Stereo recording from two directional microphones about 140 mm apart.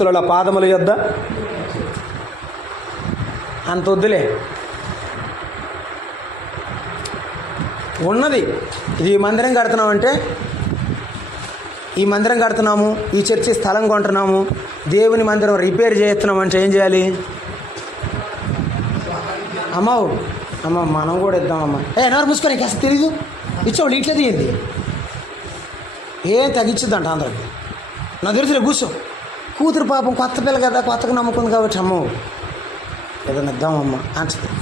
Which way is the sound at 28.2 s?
40° left (ahead or behind).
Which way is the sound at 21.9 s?
35° left (ahead or behind).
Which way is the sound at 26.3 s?
35° left (ahead or behind).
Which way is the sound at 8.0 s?
35° left (ahead or behind).